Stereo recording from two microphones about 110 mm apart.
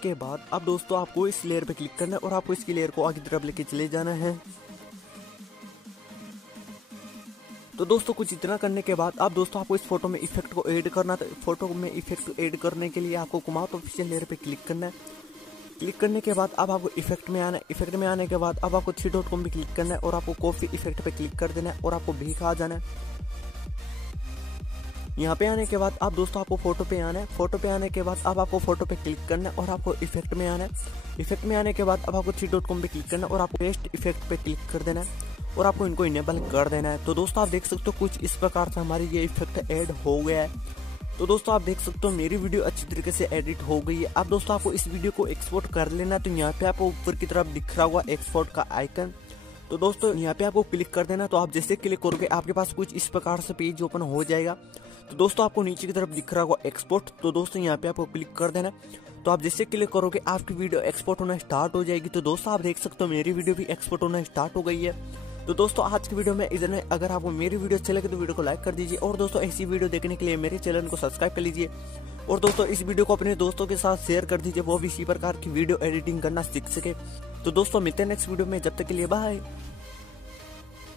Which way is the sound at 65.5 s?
45° left (ahead or behind).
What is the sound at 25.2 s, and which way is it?
Speech, 35° left (ahead or behind).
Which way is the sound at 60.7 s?
55° left (ahead or behind).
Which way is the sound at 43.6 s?
55° left (ahead or behind).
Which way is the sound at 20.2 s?
40° left (ahead or behind).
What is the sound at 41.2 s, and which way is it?
Speech, 40° left (ahead or behind).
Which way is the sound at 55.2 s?
50° left (ahead or behind).